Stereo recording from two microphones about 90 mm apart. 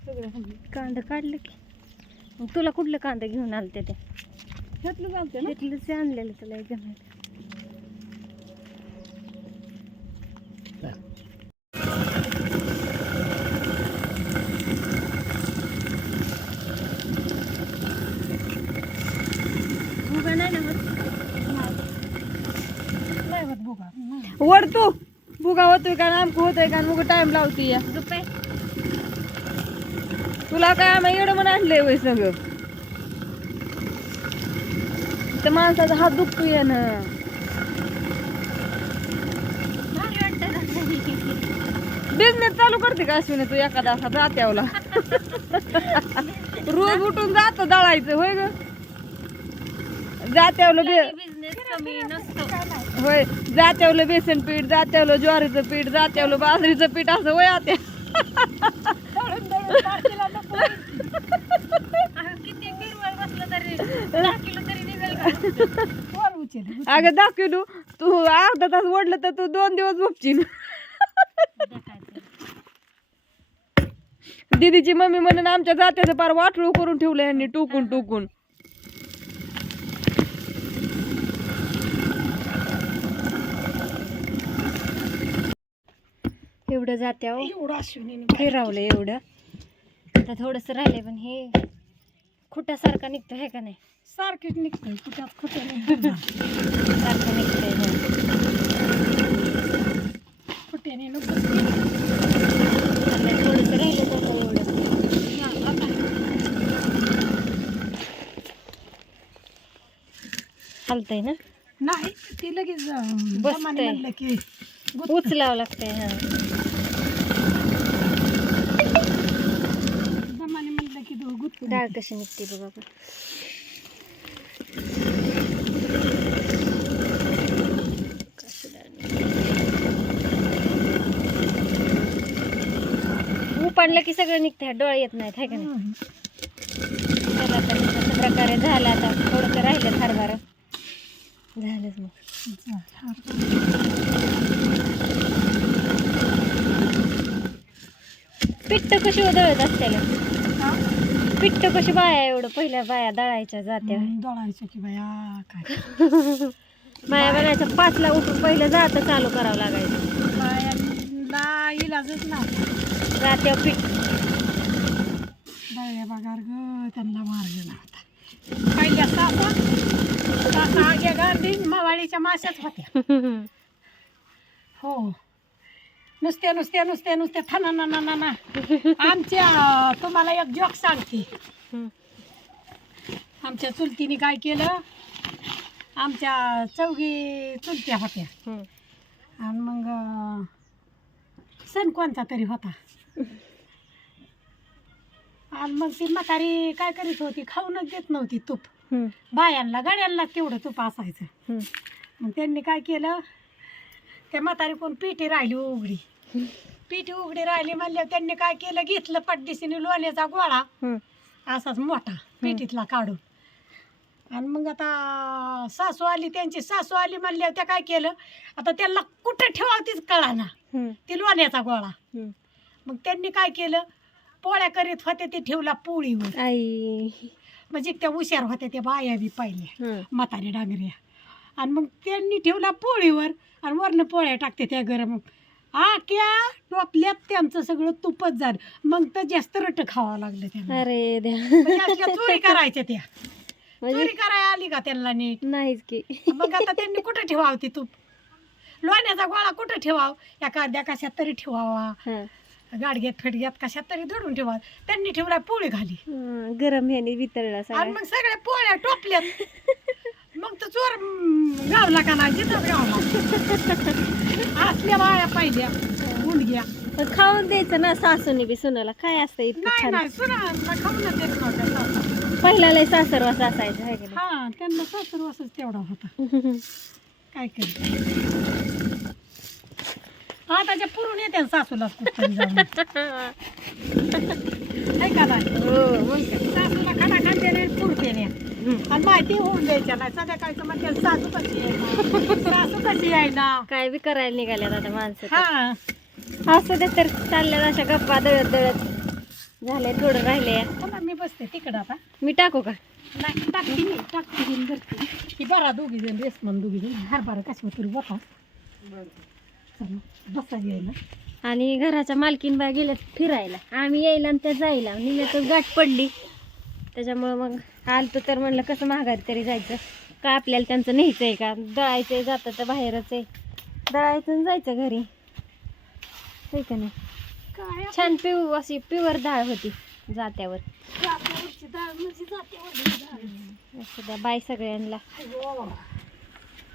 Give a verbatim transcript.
कांदा काढलं की मग तुला कुठलं कांदा घेऊन आलं ते घेतलं चालतं ना घेतलंच आणलेलं तुला एकदम भुगा नाही ना होत भुगा वरतो भुगा होतोय का आमक होतोय का मग टाइम लावती या तुला काय आम्ही एवढं म्हणून आणलंय वय सगळं तर माणसाचा हात दुखतोय ना बिझनेस चालू करते का अश्विनी तू एखादा असा जात्यावला रोज उठून जात दळायचं होय ग जात्यावलं बिझनेस कमी नसतो होय जात्यावलं बेसन पीठ जात्यावलं ज्वारीचं पीठ जात्यावलं बाजरीचं पीठ असं होय आत्या अगं दाखवू तू अर्धा तास ओढलं तर तू दोन दिवस झोपशील दीदीची मम्मी म्हणून आमच्या जात्याचं पार वाटळू करून ठेवलं यांनी टुकून टुकून एवढं जात्या फिरवलं एवढं आता थोडस राहिले पण हे खुट्यासारखा निघतो आहे का नाही सारखीच निघतंय खुट्यात खुट्या सारखं निघतंय खुट्याने नको थोडंसं राहिलं तर एवढं हलतंय ना नाही ते लगेच बसतंय की उचलावं लागतंय हा दमाने म्हटलं की गुत डाळ कशी निघते बघा उपाडलं की सगळं निघतंय डोळे येत नाहीत हाय का नाही चला तर अशा प्रकारे झालं आता थोडंसं राहिलं हरभरा झालंच मग पिट्ट कशी दळत असते पिट्ट कशी बाया एवढं पहिल्या बाया दळायच्या जात्या दळायच्या की बाया काय बाया बनायचं पाचला उठून पहिलं जात चालू करावं लागायचं बाया इलाजच नाही जात्या पीठ दळल्या बघार ग त्यांना मार्ग नव्हता पहिल्या सासा सासा आगे गांधी मावाळीच्या माशाच होत्या हो नुसत्या नुसत्या नुसत्या नुसत्या थाना ना ना ना ना आमच्या तुम्हाला एक जोक सांगते. आमच्या चुलतीने काय केलं, आमच्या चौघी चुलत्या होत्या आणि मग सण कोणता तरी होता आणि मग ती म्हातारी काय करीत होती, खाऊनच देत नव्हती तूप. बायांना गाड्यांना तेवढं तूप असायचं. मग त्यांनी काय केलं, त्या म्हातारी पण पिठी राहिली उघडी, पिठी उघडी राहिली म्हणल्यावर त्यांनी काय केलं, घेतलं पटदिशीने लोण्याचा गोळा असाच मोठा पिठीतला काढून. आणि मग आता सासू आली, त्यांची सासू आली म्हणल्यावर त्या काय केलं, आता त्यांना कुठं ठेवावतीच कळाना ती लोण्याचा गोळा. मग त्यांनी काय केलं, पोळ्या करीत होते ते ठेवला पोळीवर. म्हणजे त्या हुशार होत्या त्या बाया बी पाहिल्या म्हाताऱ्या डांगऱ्या. आणि मग त्यांनी ठेवला पोळीवर आणि वरनं पोळ्या टाकते त्या गरम. आख्या टोपल्यात त्यांचं सगळं तुपच झालं. मग तर जास्त रट खावं लागलं त्यांना. अरे चोरी करायच्या त्या, चोरी करायला आली का त्यांना नीट नाहीच की. मग आता त्यांनी कुठं ठेवावं ती तूप, लोण्याचा गोळा कुठं ठेवावं, एखाद्या कशात तरी ठेवावा, गाडग्यात फेडग्यात कशात तरी धरून ठेवा. त्यांनी ठेवला पोळी घाली गरम ह्याने वितळला आणि मग सगळ्या पोळ्या टोपल्यात. मग तर चोर गावला का नाही, जिथं गावला. असल्या बाया पाहिल्या मुंडग्या. खाऊन द्यायचं ना सासूने बी सुनाला, काय असतं इतकं नाही सुना खाऊनच देत नव्हत्या. पहिला लय सासरवास असायचं आहे का. हा त्यांना सासरवासच तेवढा होता. काय करत आताच्या पुरून येते सासूला सासूला खाना खाते पुरते आणि माहिती होऊन द्यायच्या नाही. संध्याकाळचं म्हणते सासू कशी आहे, सासू कशी आहे ना, काय बी करायला निघाल्यात आता माणसं. हा असं ते तर चालल्यात अशा गप्पा दळत दळत झाले. थोडं राहिले मी बसते तिकडं. आता मी टाकू का, नाही टाकते मी टाकते घेऊन करते की बरा दोघी जण रेस म्हणून दोघी जण हरभरा कशा तरी बसा बसा यायला. आणि घराच्या मालकीन बाय गेल्यात फिरायला, आम्ही यायला आणि त्या जायला निम्यातच गाठ पडली. त्याच्यामुळं मग आलतो तर म्हणलं कसं महागारी तरी जायचं, काय आपल्याला त्यांचं न्यायचं आहे का, दळायचं आहे जातं तर बाहेरच आहे, दळायचं जायचं घरी आहे का नाही. काय छान पिऊ अशी प्युअर डाळ होती जात्यावर. असं द्या बाय सगळ्यांना.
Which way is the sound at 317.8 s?
35° left (ahead or behind).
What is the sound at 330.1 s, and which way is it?
Speech, 5° left (ahead or behind).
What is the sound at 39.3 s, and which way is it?
Vehicle, 20° right (ahead or behind).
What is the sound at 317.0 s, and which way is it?
Speech, 10° left (ahead or behind).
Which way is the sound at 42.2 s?
15° left (ahead or behind).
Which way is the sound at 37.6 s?
15° right (ahead or behind).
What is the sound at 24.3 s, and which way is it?
Speech, 25° left (ahead or behind).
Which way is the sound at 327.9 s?
5° left (ahead or behind).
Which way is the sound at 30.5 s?
10° left (ahead or behind).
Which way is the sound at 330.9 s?
15° right (ahead or behind).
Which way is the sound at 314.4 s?
35° right (ahead or behind).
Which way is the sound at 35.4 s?
20° left (ahead or behind).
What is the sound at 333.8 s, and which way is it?
Speech, 5° left (ahead or behind).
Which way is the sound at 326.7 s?
10° left (ahead or behind).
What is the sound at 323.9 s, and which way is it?
Speech, 25° left (ahead or behind).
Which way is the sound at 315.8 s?
25° right (ahead or behind).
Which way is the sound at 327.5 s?
20° left (ahead or behind).